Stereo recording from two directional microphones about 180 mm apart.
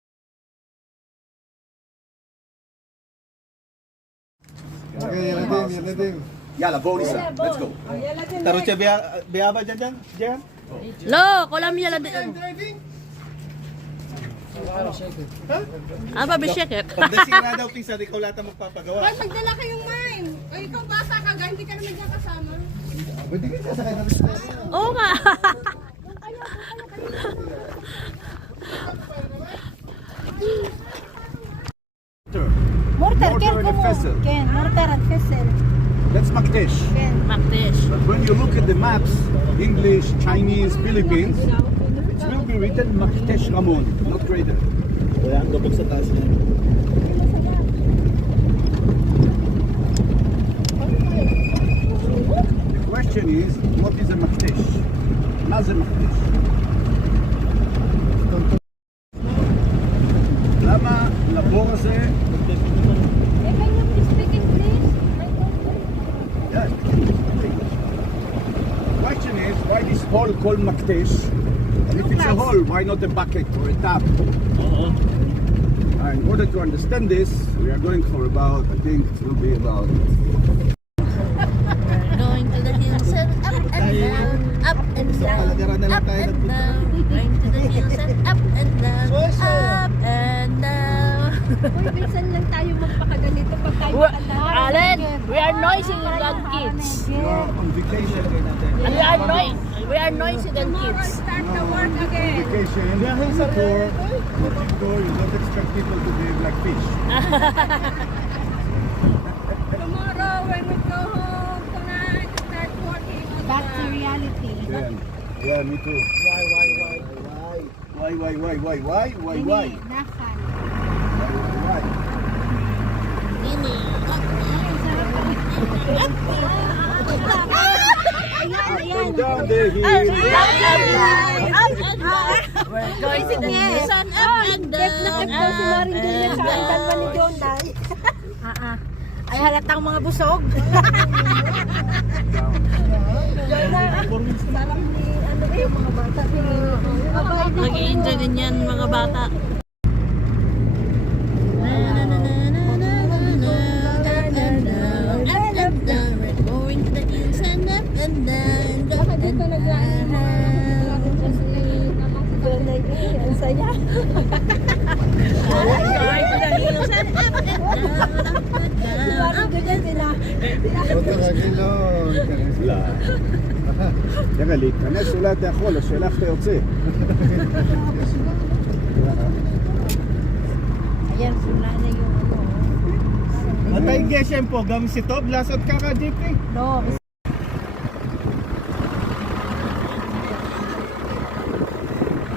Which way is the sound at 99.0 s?
10° right (ahead or behind).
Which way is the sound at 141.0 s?
60° right (ahead or behind).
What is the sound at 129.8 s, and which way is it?
Speech, 5° left (ahead or behind).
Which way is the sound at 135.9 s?
20° left (ahead or behind).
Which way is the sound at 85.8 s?
10° left (ahead or behind).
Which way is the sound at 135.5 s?
Centre (ahead or behind).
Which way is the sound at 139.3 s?
30° right (ahead or behind).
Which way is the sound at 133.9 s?
25° left (ahead or behind).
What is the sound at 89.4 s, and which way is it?
Vehicle, 15° left (ahead or behind).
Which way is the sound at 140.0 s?
50° right (ahead or behind).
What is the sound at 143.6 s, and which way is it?
Speech, 45° right (ahead or behind).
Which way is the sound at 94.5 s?
5° right (ahead or behind).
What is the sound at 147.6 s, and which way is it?
Speech, 5° right (ahead or behind).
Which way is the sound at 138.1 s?
55° right (ahead or behind).